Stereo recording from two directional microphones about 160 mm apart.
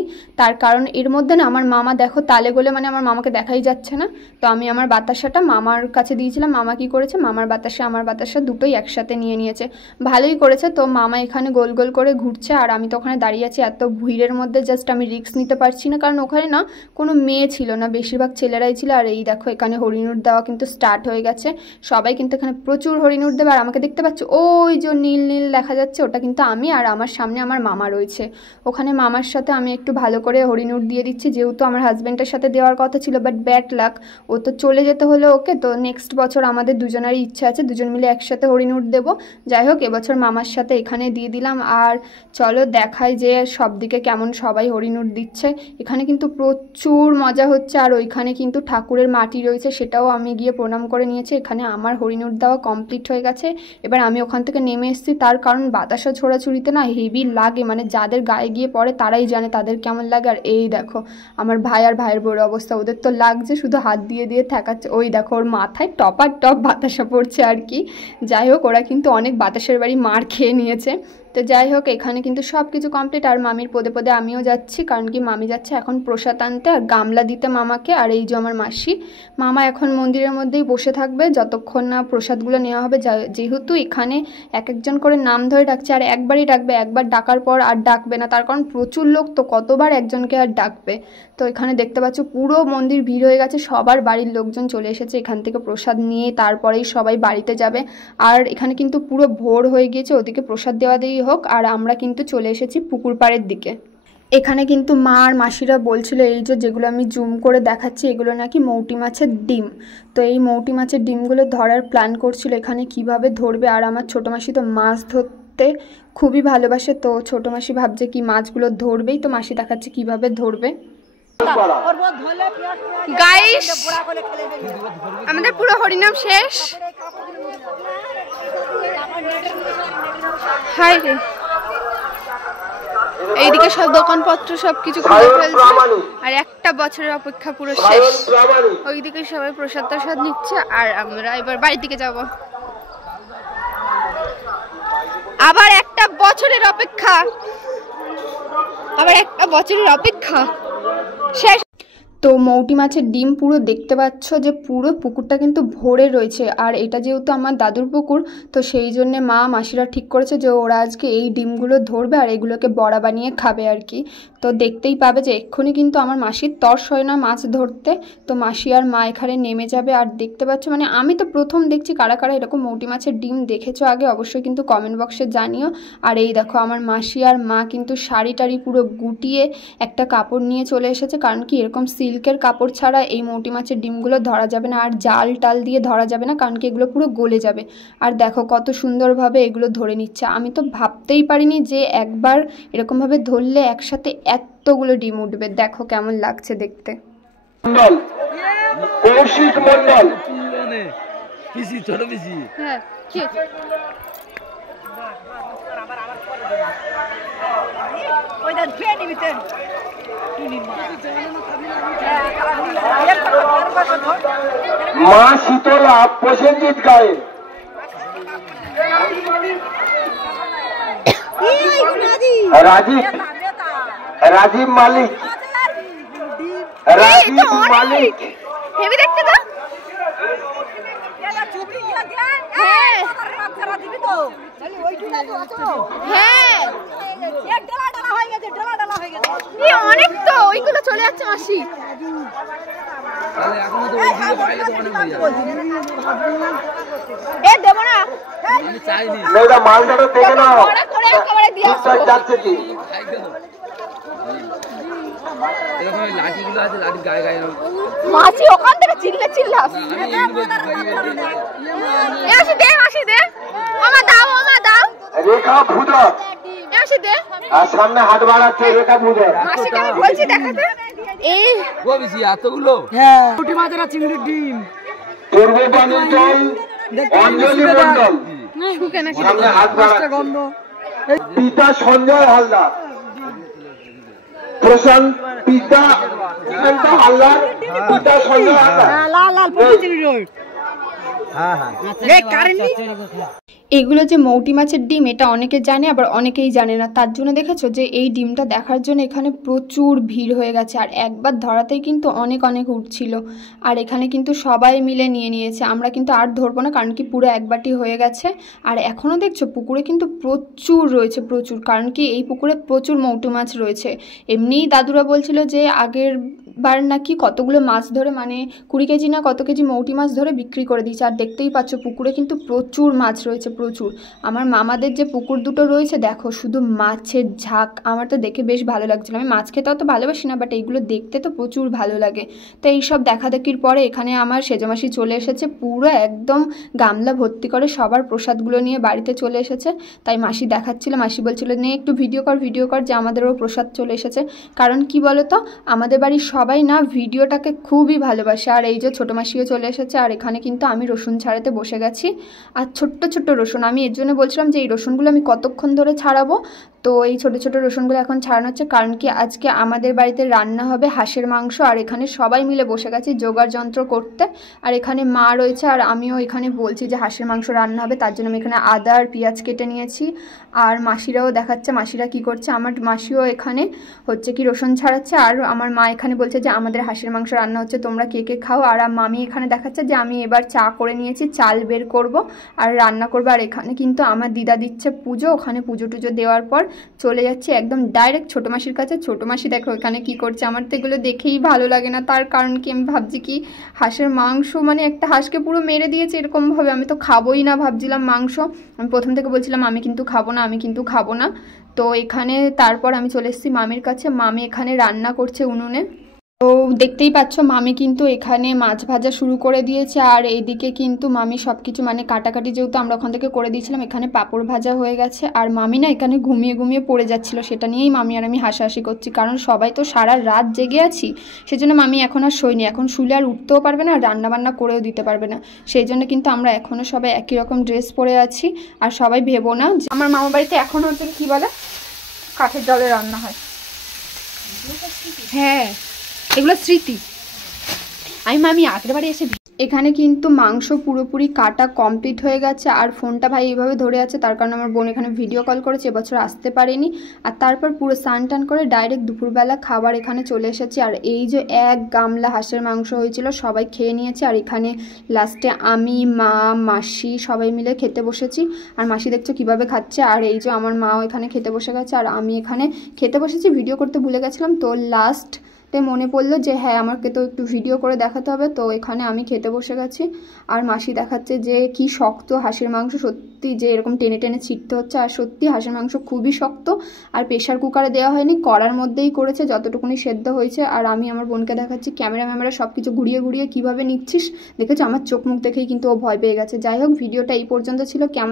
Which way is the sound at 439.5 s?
35° left (ahead or behind).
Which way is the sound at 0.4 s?
30° left (ahead or behind).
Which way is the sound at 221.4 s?
80° left.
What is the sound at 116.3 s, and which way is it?
A woman's voice, 30° left (ahead or behind).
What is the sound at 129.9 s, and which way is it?
Speech, 20° right (ahead or behind).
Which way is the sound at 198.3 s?
65° left (ahead or behind).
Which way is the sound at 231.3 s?
80° right.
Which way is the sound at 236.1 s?
25° left (ahead or behind).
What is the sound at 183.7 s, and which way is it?
A woman's voice, 35° left (ahead or behind).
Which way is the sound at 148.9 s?
50° right (ahead or behind).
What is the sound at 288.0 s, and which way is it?
Speech, 90° right.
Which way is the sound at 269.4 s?
10° right (ahead or behind).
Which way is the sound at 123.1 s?
5° right (ahead or behind).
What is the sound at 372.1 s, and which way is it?
A woman's voice, 25° left (ahead or behind).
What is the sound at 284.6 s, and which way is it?
A man's voice, 55° right (ahead or behind).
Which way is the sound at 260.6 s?
90° left.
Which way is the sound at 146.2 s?
30° right (ahead or behind).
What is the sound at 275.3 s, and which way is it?
A man's voice, 90° right.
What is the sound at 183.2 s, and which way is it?
A woman's voice, 25° left (ahead or behind).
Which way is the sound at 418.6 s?
40° left (ahead or behind).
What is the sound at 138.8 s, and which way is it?
Speech, 10° right (ahead or behind).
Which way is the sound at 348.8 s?
30° left (ahead or behind).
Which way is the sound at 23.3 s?
30° left (ahead or behind).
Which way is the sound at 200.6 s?
70° left (ahead or behind).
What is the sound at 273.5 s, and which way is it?
A woman's voice, 10° left (ahead or behind).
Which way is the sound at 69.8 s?
30° left (ahead or behind).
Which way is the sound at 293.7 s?
45° left (ahead or behind).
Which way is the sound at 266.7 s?
30° right (ahead or behind).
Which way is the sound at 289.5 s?
65° right (ahead or behind).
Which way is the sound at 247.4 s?
15° left (ahead or behind).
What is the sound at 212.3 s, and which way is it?
Chatter, 10° left (ahead or behind).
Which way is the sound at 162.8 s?
25° left (ahead or behind).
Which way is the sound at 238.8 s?
20° left (ahead or behind).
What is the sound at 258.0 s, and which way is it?
A woman's voice, 10° left (ahead or behind).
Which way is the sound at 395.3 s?
25° left (ahead or behind).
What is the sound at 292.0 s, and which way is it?
Speech, 80° right.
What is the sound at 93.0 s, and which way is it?
A woman's voice, 25° left (ahead or behind).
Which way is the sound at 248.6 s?
70° left (ahead or behind).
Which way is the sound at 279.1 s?
90° right.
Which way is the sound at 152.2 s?
30° left (ahead or behind).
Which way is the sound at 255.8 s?
90° left.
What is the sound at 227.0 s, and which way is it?
A woman's voice, 20° right (ahead or behind).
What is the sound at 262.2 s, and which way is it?
Speech, 25° left (ahead or behind).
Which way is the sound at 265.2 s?
10° right (ahead or behind).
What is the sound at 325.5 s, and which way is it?
A woman's voice, 30° left (ahead or behind).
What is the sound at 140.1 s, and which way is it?
A woman's voice, 30° right (ahead or behind).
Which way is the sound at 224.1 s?
Centre (ahead or behind).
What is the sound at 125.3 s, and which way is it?
Speech, 10° right (ahead or behind).